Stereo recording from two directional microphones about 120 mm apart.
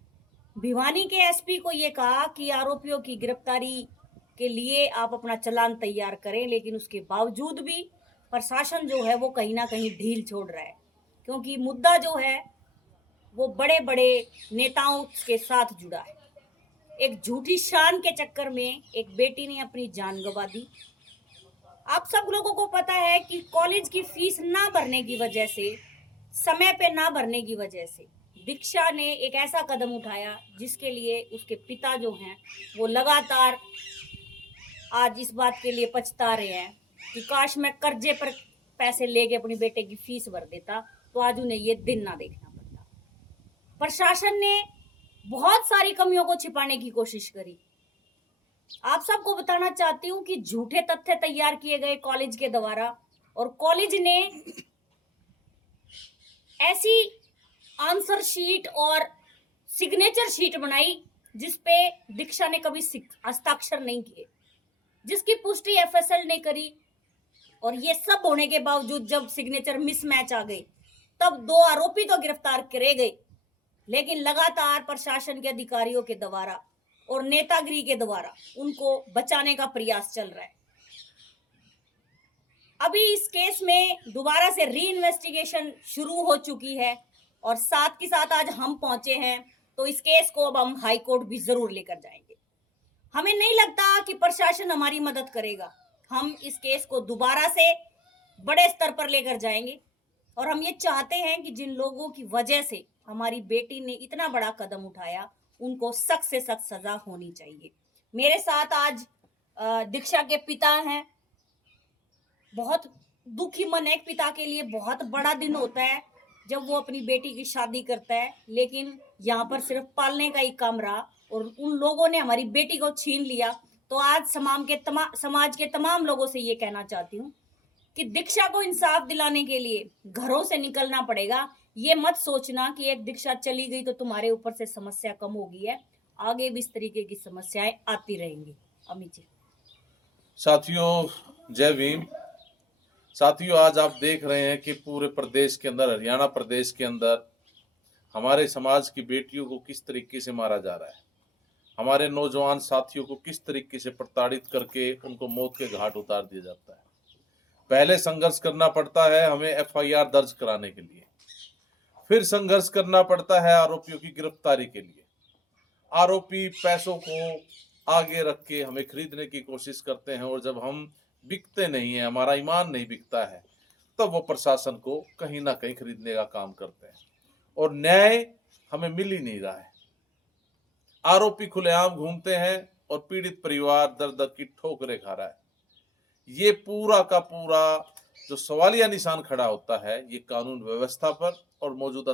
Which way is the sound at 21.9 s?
20° right (ahead or behind).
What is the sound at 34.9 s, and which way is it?
A woman's voice, 20° right (ahead or behind).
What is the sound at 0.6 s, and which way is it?
A woman's voice, 20° right (ahead or behind).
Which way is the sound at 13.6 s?
20° right (ahead or behind).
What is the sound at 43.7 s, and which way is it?
A woman's voice, 25° right (ahead or behind).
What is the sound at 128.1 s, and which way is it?
Speech, 30° right (ahead or behind).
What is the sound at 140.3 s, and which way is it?
Speech, 30° right (ahead or behind).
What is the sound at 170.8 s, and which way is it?
Speech, 25° right (ahead or behind).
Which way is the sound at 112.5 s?
25° right (ahead or behind).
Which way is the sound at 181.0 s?
30° right (ahead or behind).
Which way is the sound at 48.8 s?
25° right (ahead or behind).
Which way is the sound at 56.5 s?
25° right (ahead or behind).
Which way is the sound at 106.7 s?
25° right (ahead or behind).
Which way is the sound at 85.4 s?
20° right (ahead or behind).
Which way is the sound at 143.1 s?
25° right (ahead or behind).